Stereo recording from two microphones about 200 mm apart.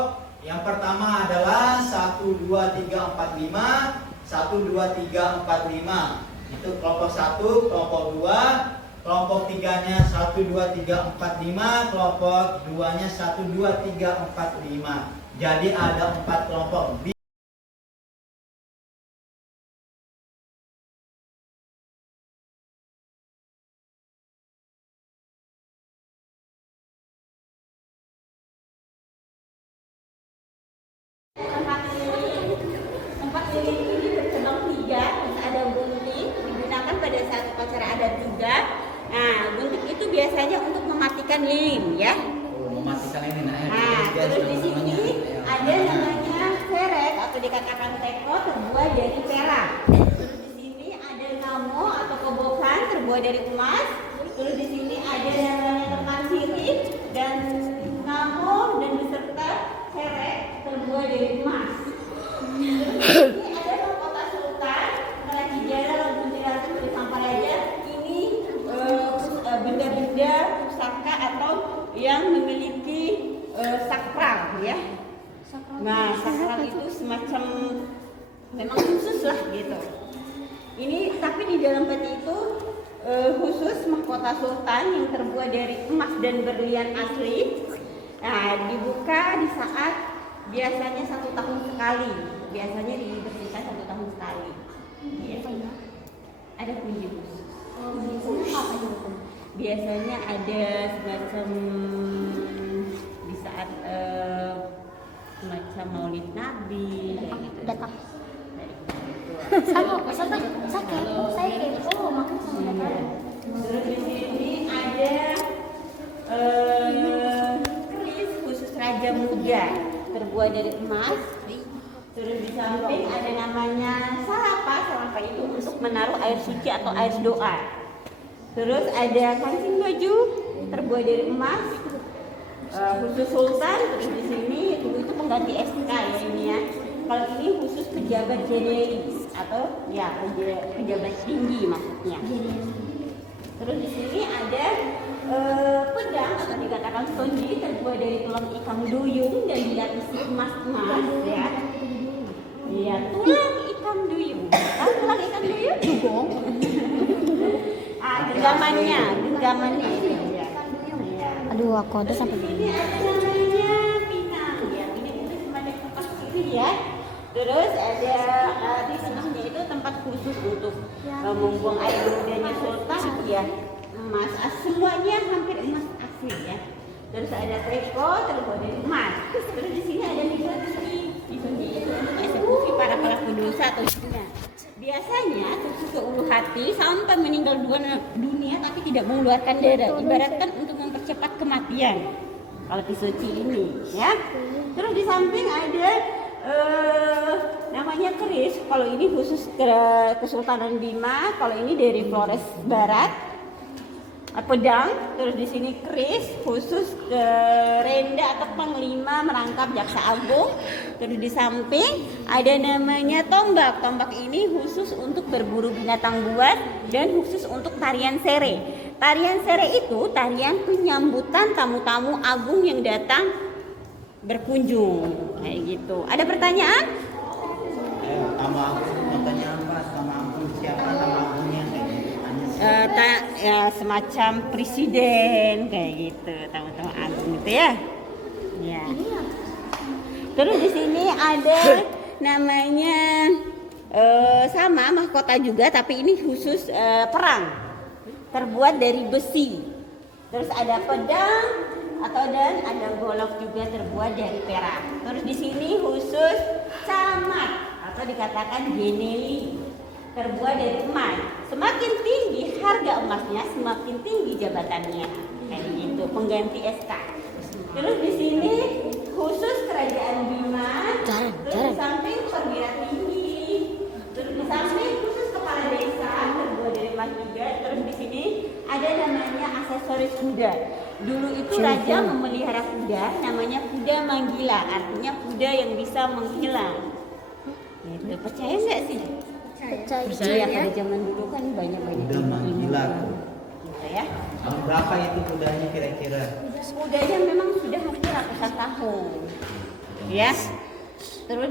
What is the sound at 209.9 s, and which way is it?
A woman's voice, 35° left (ahead or behind).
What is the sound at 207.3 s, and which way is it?
Music, 30° left (ahead or behind).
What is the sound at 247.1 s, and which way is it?
A woman's voice, 10° left (ahead or behind).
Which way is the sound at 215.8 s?
15° left (ahead or behind).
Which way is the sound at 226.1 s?
10° left (ahead or behind).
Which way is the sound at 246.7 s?
25° left (ahead or behind).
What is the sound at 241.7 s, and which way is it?
A woman's voice, 50° left (ahead or behind).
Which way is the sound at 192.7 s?
10° left (ahead or behind).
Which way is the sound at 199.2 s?
30° left (ahead or behind).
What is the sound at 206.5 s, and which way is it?
A woman's voice, 15° left (ahead or behind).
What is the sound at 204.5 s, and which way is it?
A woman's voice, 5° left (ahead or behind).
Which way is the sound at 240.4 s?
Centre (ahead or behind).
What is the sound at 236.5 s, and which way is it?
A woman's voice, centre (ahead or behind).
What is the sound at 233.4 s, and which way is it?
A woman's voice, 35° left (ahead or behind).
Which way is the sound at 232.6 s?
55° left (ahead or behind).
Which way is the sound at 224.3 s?
40° left (ahead or behind).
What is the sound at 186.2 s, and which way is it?
A woman's voice, 50° left (ahead or behind).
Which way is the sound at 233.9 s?
Centre (ahead or behind).